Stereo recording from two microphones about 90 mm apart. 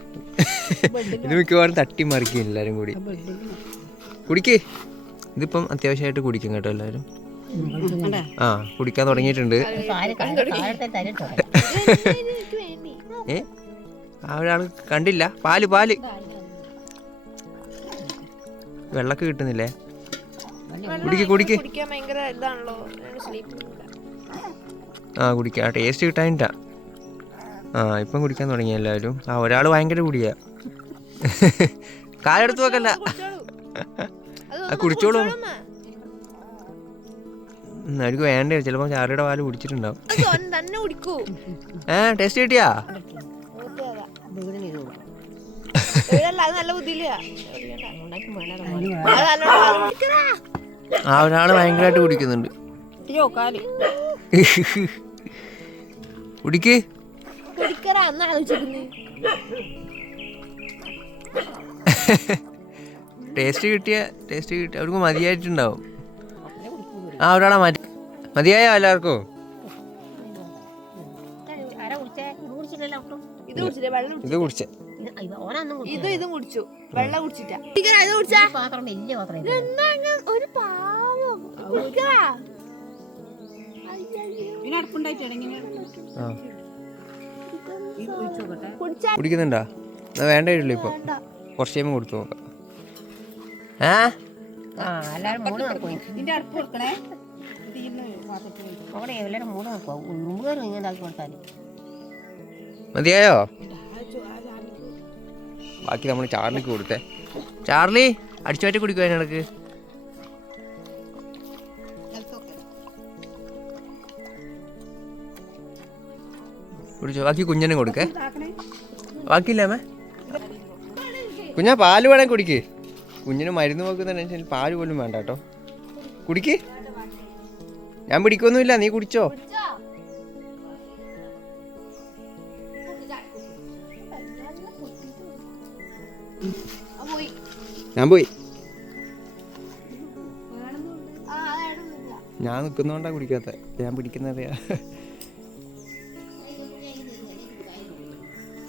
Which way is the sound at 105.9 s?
15° right (ahead or behind).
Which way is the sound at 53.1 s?
90° left.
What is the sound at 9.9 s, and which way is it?
Speech, centre (ahead or behind).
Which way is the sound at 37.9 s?
5° left (ahead or behind).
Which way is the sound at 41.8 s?
5° left (ahead or behind).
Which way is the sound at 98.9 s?
5° left (ahead or behind).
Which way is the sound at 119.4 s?
30° right (ahead or behind).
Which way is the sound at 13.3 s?
10° left (ahead or behind).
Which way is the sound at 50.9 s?
5° left (ahead or behind).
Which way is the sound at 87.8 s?
5° left (ahead or behind).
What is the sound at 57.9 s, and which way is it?
Speech, 90° right.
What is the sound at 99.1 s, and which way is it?
A woman's voice, 15° left (ahead or behind).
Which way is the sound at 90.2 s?
35° right (ahead or behind).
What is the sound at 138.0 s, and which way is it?
A man's voice, 5° right (ahead or behind).